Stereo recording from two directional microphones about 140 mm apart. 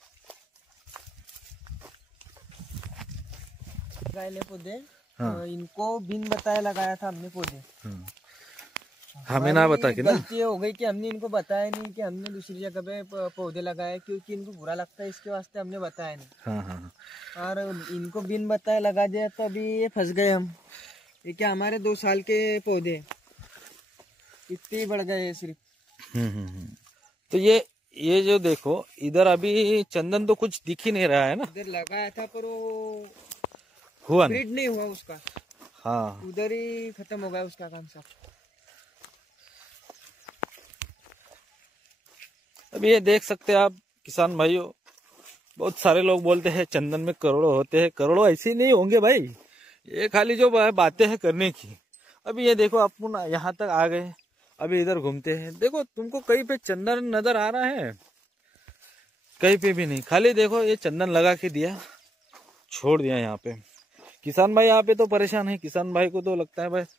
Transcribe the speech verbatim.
लगाए पौधे। हाँ। तो इनको बिन बताए लगाया था हमने पौधे। हमें ना बता के ना गलती हो गई कि हमने इनको बताया नहीं कि हमने दूसरी जगह पे पौधे लगाए, क्योंकि इनको बुरा लगता है, इसके वास्ते हमने बताया नहीं। हाँ हाँ। और इनको बिन बताए लगा दिया तो अभी ये फंस गए हम। ये क्या हमारे दो साल के पौधे इतने ही बढ़ गए सिर्फ। हम्म तो ये ये जो देखो इधर अभी चंदन तो कुछ दिख ही नहीं रहा है ना। इधर लगाया था पर वो हुआ नहीं, नहीं हुआ उसका। हाँ उधर ही खत्म हो गया उसका काम सब। अभी ये देख सकते हैं आप किसान भाइयों, बहुत सारे लोग बोलते हैं चंदन में करोड़ों होते हैं। करोड़ों ऐसे नहीं होंगे भाई, ये खाली जो बातें हैं करने की। अभी ये देखो अपन यहाँ तक आ गए, अभी इधर घूमते हैं। देखो तुमको कहीं पे चंदन नजर आ रहा है? कहीं पे भी नहीं। खाली देखो ये चंदन लगा के दिया, छोड़ दिया यहाँ पे। किसान भाई यहाँ पे तो परेशान है। किसान भाई को तो लगता है भाई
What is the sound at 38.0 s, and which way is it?
Speech, 80° left.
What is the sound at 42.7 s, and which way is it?
Speech, centre (ahead or behind).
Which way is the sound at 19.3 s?
15° left (ahead or behind).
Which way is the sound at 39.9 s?
20° right (ahead or behind).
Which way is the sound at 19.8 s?
65° left (ahead or behind).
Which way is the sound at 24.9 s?
20° left (ahead or behind).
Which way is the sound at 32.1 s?
85° left.